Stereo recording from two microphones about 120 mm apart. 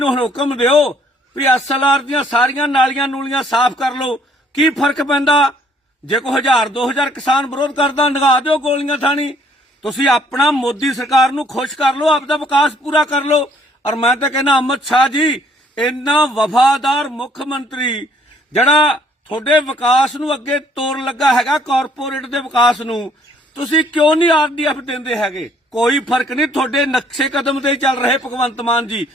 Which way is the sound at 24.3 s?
Centre (ahead or behind).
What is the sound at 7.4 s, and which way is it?
Speech, 45° left (ahead or behind).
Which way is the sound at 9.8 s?
Centre (ahead or behind).